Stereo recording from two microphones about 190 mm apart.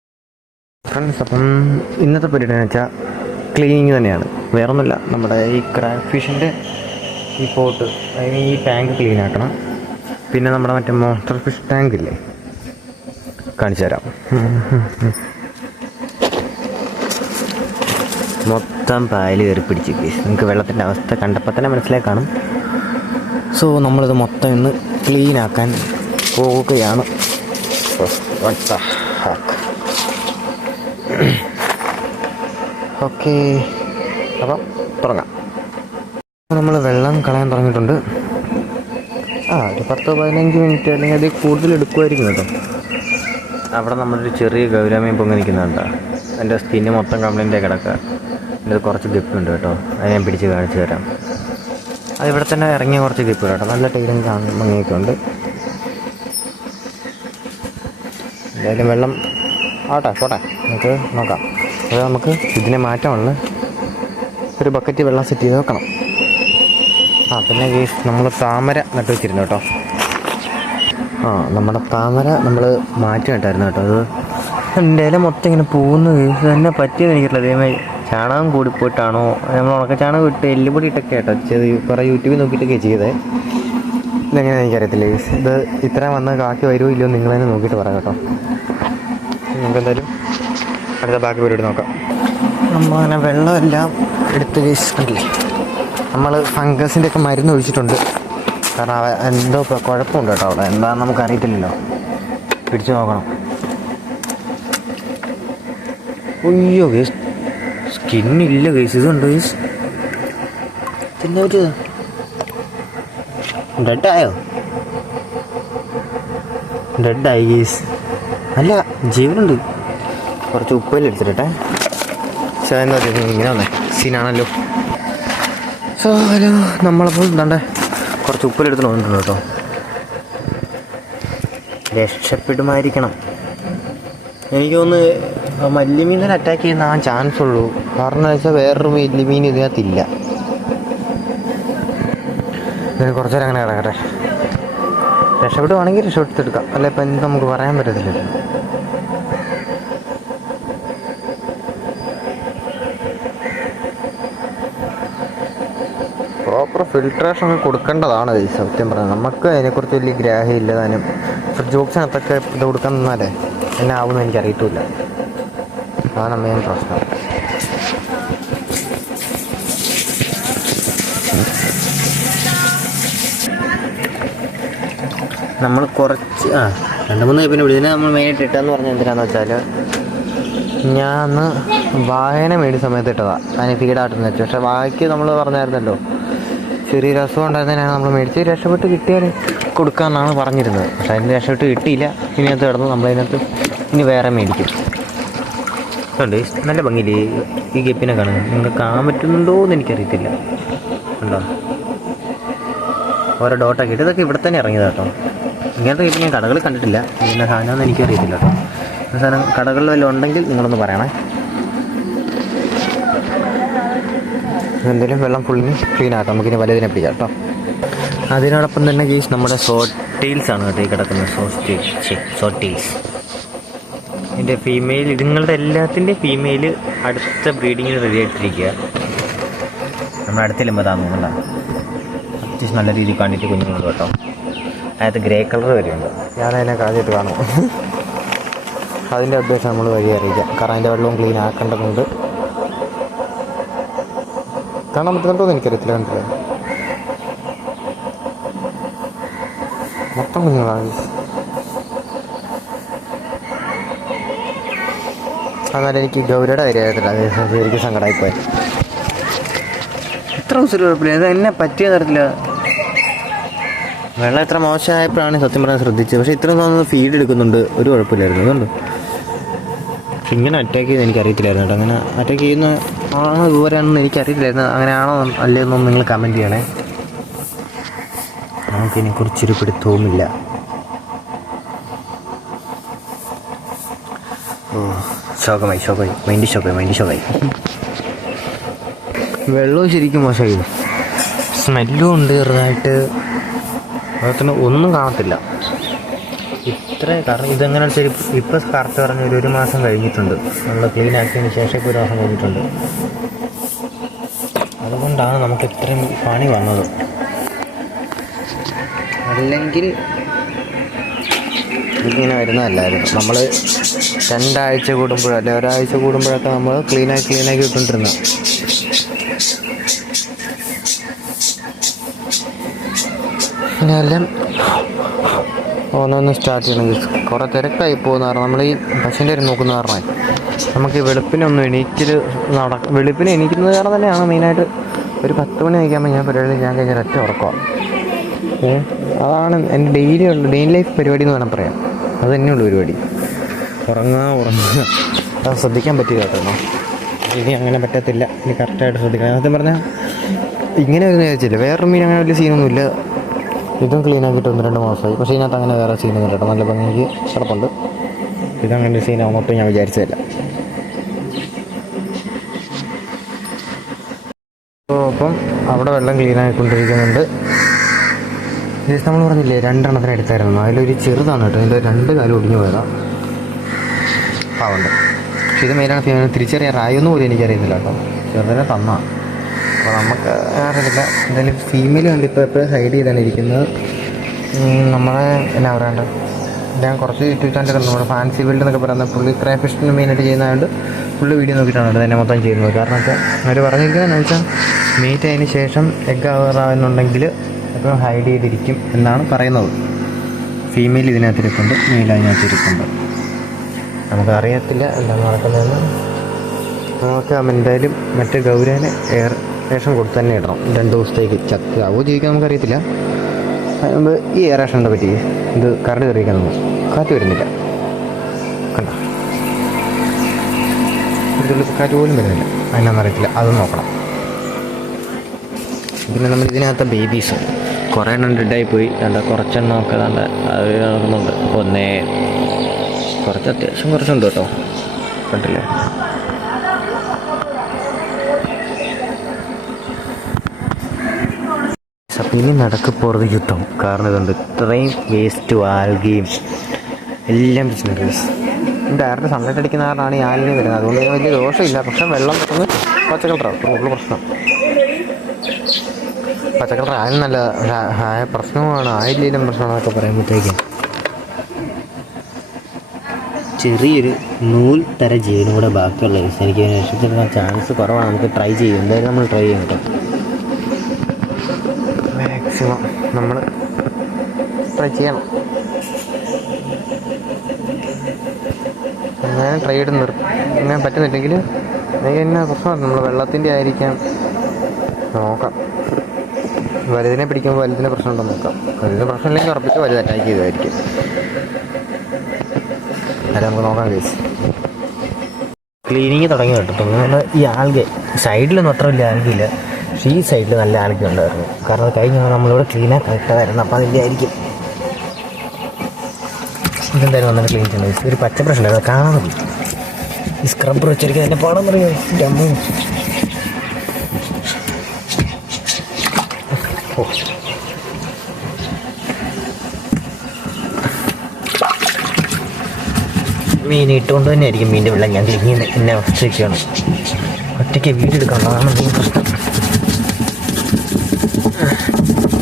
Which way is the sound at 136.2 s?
Centre (ahead or behind).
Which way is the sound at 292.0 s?
25° left (ahead or behind).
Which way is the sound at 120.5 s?
20° left (ahead or behind).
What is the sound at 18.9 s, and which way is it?
Speech, 10° left (ahead or behind).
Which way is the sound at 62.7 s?
Centre (ahead or behind).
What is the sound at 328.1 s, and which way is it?
Speech, 20° left (ahead or behind).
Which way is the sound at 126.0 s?
5° right (ahead or behind).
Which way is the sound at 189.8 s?
Centre (ahead or behind).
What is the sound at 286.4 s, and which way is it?
Speech, 5° left (ahead or behind).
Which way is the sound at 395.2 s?
10° right (ahead or behind).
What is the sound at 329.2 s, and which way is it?
Speech, 30° left (ahead or behind).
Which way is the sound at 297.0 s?
20° left (ahead or behind).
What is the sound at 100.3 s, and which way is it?
Speech, 10° right (ahead or behind).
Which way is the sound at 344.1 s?
65° left (ahead or behind).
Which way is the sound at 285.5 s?
10° right (ahead or behind).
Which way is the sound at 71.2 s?
20° left (ahead or behind).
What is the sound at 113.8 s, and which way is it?
Speech, 25° left (ahead or behind).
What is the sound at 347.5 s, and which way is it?
Speech, 30° left (ahead or behind).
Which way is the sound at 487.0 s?
10° right (ahead or behind).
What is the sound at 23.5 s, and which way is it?
Speech, 20° left (ahead or behind).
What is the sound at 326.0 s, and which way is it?
Speech, 30° left (ahead or behind).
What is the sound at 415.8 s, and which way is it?
Speech, 5° right (ahead or behind).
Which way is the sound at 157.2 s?
Centre (ahead or behind).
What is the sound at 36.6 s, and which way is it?
Speech, centre (ahead or behind).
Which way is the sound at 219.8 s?
10° left (ahead or behind).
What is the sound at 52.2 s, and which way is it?
Speech, 10° left (ahead or behind).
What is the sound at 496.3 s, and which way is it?
Speech, 15° left (ahead or behind).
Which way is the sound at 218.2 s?
15° left (ahead or behind).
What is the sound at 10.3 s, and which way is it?
Speech, centre (ahead or behind).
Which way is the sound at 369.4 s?
15° right (ahead or behind).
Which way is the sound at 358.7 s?
45° left (ahead or behind).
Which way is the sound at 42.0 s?
5° right (ahead or behind).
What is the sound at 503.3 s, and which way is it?
Speech, 20° left (ahead or behind).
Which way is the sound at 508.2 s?
15° left (ahead or behind).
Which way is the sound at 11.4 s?
20° right (ahead or behind).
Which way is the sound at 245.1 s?
15° left (ahead or behind).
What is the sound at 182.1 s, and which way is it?
Speech, 10° right (ahead or behind).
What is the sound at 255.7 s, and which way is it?
Speech, 15° left (ahead or behind).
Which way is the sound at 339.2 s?
40° left (ahead or behind).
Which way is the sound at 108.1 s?
10° left (ahead or behind).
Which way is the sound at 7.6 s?
15° right (ahead or behind).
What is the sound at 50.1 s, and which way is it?
Speech, centre (ahead or behind).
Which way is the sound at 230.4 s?
15° left (ahead or behind).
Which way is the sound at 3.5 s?
5° left (ahead or behind).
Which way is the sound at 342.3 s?
55° left (ahead or behind).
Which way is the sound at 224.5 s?
5° left (ahead or behind).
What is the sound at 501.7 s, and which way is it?
Speech, 30° left (ahead or behind).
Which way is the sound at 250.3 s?
15° left (ahead or behind).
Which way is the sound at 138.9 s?
20° left (ahead or behind).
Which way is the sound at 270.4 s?
30° left (ahead or behind).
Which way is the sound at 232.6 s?
15° left (ahead or behind).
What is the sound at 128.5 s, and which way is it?
Speech, 15° left (ahead or behind).